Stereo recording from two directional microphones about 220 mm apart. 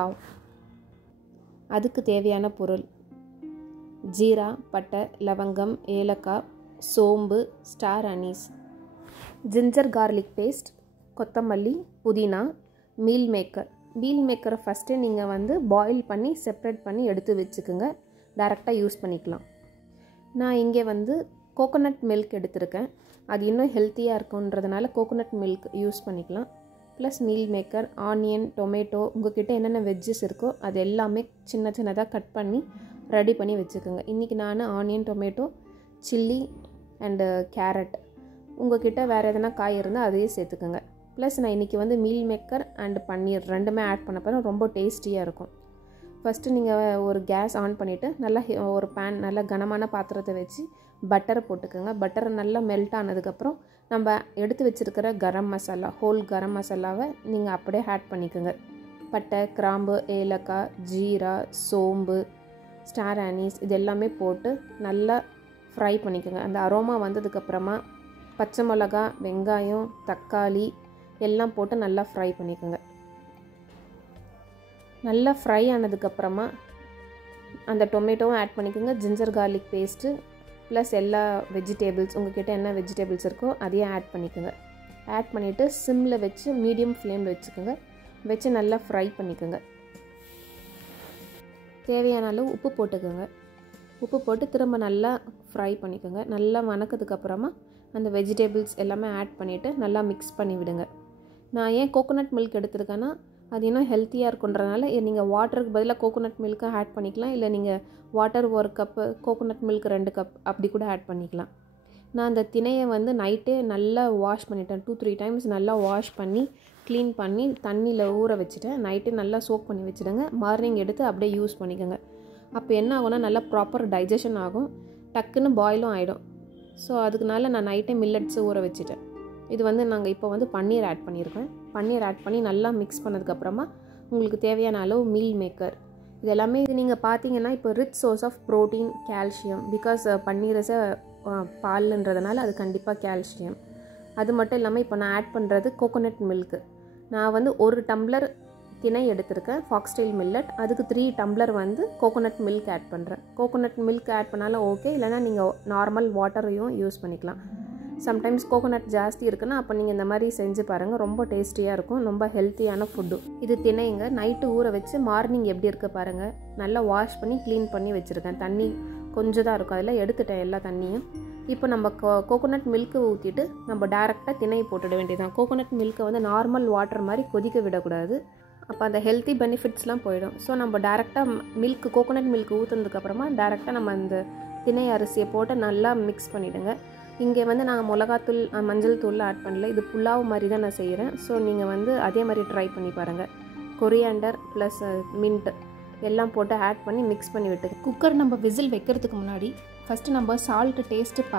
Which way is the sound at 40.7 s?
15° right (ahead or behind).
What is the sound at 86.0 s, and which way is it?
A woman's voice, 15° right (ahead or behind).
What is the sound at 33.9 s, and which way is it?
A woman's voice, 20° right (ahead or behind).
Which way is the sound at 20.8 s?
Centre (ahead or behind).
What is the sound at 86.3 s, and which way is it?
Speech, centre (ahead or behind).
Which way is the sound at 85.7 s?
5° left (ahead or behind).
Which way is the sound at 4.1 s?
25° right (ahead or behind).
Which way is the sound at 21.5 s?
10° right (ahead or behind).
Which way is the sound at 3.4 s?
Centre (ahead or behind).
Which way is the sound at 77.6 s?
15° right (ahead or behind).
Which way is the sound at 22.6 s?
15° right (ahead or behind).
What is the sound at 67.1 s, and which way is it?
A woman's voice, 15° right (ahead or behind).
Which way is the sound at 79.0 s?
5° left (ahead or behind).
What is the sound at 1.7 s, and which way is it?
Speech, 30° right (ahead or behind).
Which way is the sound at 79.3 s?
15° right (ahead or behind).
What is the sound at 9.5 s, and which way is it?
A woman's voice, 10° right (ahead or behind).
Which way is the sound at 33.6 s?
Centre (ahead or behind).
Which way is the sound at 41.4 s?
15° right (ahead or behind).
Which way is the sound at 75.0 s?
15° right (ahead or behind).